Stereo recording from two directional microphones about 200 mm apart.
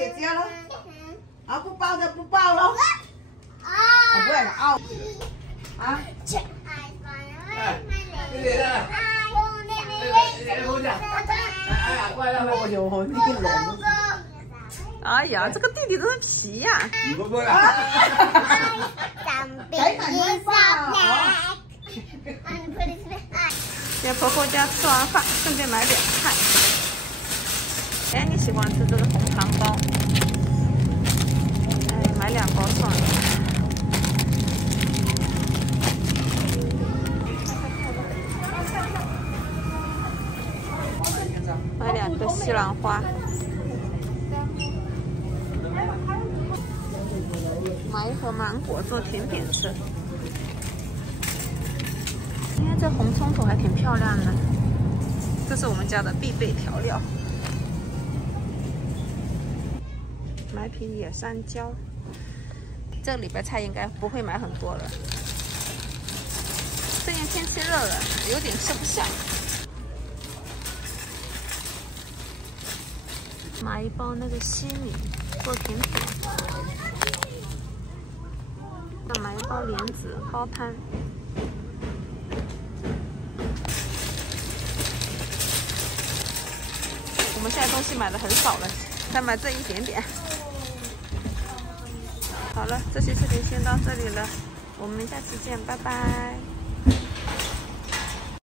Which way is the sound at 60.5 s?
5° left (ahead or behind).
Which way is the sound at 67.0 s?
5° left (ahead or behind).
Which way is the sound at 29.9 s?
Centre (ahead or behind).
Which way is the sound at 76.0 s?
20° left (ahead or behind).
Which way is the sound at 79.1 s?
30° left (ahead or behind).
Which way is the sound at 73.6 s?
10° left (ahead or behind).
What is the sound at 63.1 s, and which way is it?
Speech, 5° left (ahead or behind).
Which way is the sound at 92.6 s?
5° left (ahead or behind).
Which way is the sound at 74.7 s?
20° left (ahead or behind).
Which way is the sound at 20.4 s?
25° left (ahead or behind).